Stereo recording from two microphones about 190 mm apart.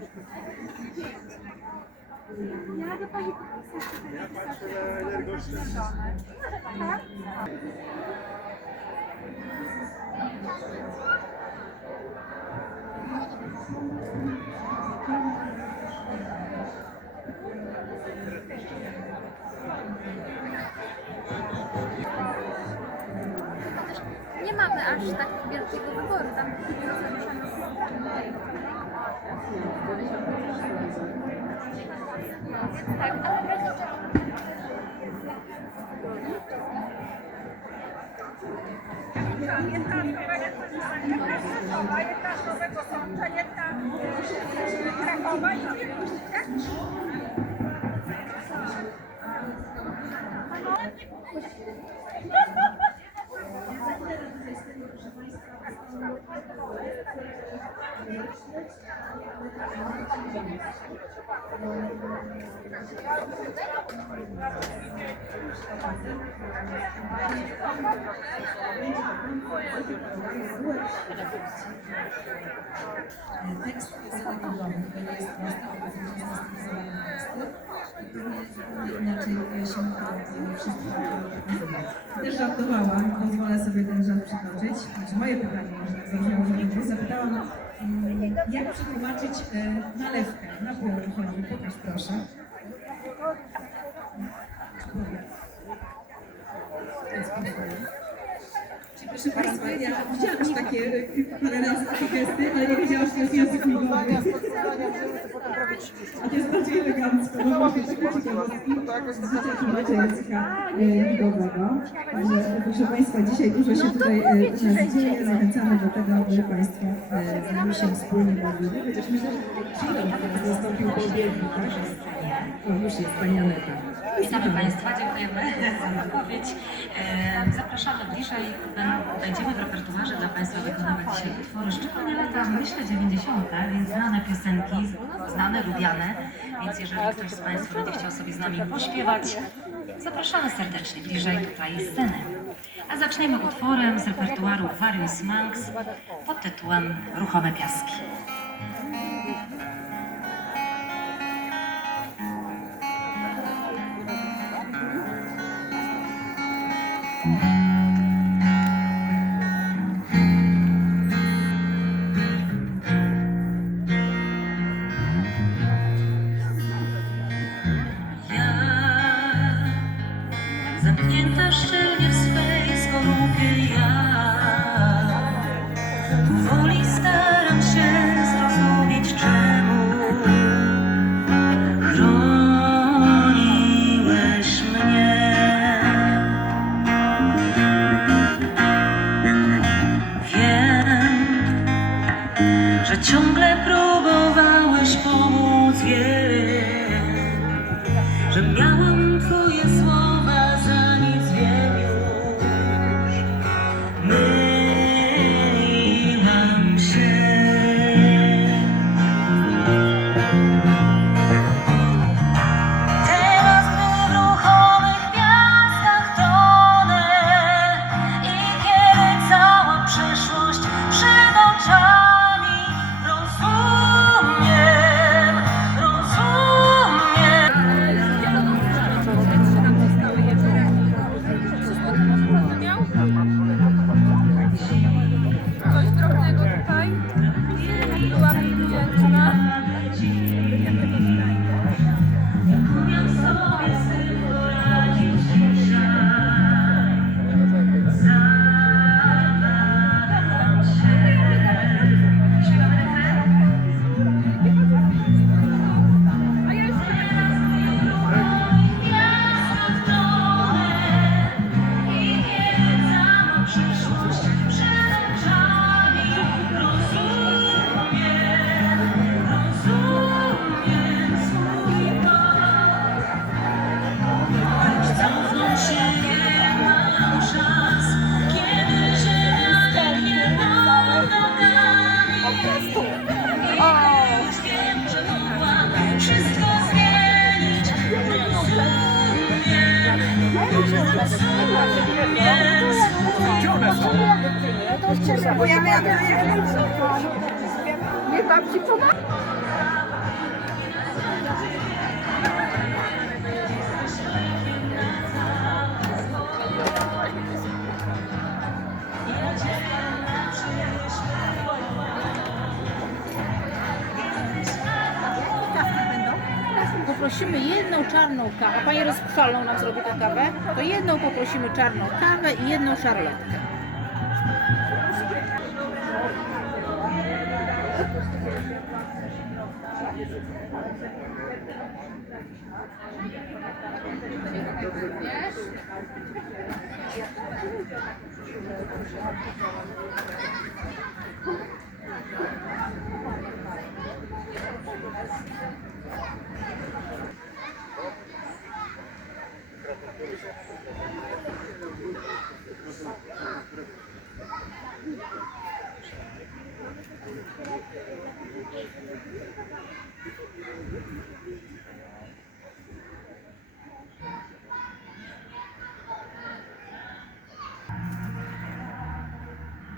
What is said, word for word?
Nie mamy aż tak wielkiego wyboru, tam tak, ale jedna Krakowa, jedna z Nowego Sącza, jedna Krakowa i dwie tak? Tekst zareagowały, to jest proste, obecnie zastosowany teksty, który inaczej się to wszystko pokazuje. Też żartowałam, pozwolę sobie ten żart przytoczyć. Znaczy moje pytanie może tak zabrzmiało, że zapytałam, jak przetłumaczyć nalewkę. Na pół chodzi, pokaż proszę. Proszę Państwa, ja widziałam już takie parę razy takie gesty, ale nie wiedziałam, że to jest język migowy. A to jest bardziej elegancko, bo właśnie takie ciekawostki z życia tłumaczenia języka migowego. Także proszę Państwa, dzisiaj dużo się tutaj u nas dzieje. Zachęcamy do tego, aby Państwo z nami się wspólnie bawili. Chociaż myślę, że Chilem teraz nastąpił po biegu, tak? O, już jest Pani Aneta. Witamy Państwa, dziękujemy za wypowiedź. Zapraszamy bliżej. Będziemy w repertuarze dla Państwa wykonywać dzisiaj utwory, szczególnie lata, myślę, dziewięćdziesiąte, więc znane piosenki, znane, lubiane. Więc jeżeli ktoś z Państwa będzie chciał sobie z nami pośpiewać, zapraszamy serdecznie bliżej tutaj sceny. A zaczniemy utworem z repertuaru Various Monks pod tytułem Ruchome Piaski. Zamknięta szczelnie w swej skorupie ja powoli staram się zrozumieć, czemu chroniłeś mnie. Wiem, że ciągle próbowałeś pomóc, wiem. że miałam twoje słowa za nic wiem już. Myliłam się. Teraz gdy w ruchomych piastach tonę i kiedy cała przeszłość przed oczami, rozumiem, rozumiem. Coś drobnego tutaj. Byłam wdzięczna. Bo ja miałam nie babci pomaga. Poprosimy jedną czarną kawę, a pani rozprzalną nam zrobi tę kawę, to jedną poprosimy czarną kawę i jedną szarlotkę.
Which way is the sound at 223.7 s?
10° left (ahead or behind).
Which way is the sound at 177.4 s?
25° right (ahead or behind).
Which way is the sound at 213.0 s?
Centre (ahead or behind).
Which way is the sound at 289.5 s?
65° left (ahead or behind).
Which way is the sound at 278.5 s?
65° left (ahead or behind).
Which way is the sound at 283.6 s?
55° left (ahead or behind).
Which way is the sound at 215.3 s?
10° right (ahead or behind).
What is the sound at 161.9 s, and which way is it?
Music, 70° left (ahead or behind).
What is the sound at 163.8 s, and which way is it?
Music, 75° left (ahead or behind).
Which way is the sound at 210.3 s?
5° right (ahead or behind).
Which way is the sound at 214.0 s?
15° right (ahead or behind).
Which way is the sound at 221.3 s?
10° right (ahead or behind).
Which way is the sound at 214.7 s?
5° left (ahead or behind).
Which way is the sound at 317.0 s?
65° left (ahead or behind).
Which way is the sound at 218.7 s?
10° right (ahead or behind).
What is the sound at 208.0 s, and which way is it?
Music, 40° right (ahead or behind).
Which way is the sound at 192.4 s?
5° right (ahead or behind).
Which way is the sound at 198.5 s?
45° right (ahead or behind).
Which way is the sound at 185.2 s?
10° right (ahead or behind).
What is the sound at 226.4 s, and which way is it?
Music, 10° left (ahead or behind).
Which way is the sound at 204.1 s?
50° right (ahead or behind).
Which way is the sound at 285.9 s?
60° left (ahead or behind).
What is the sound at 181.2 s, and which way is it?
Music, 10° right (ahead or behind).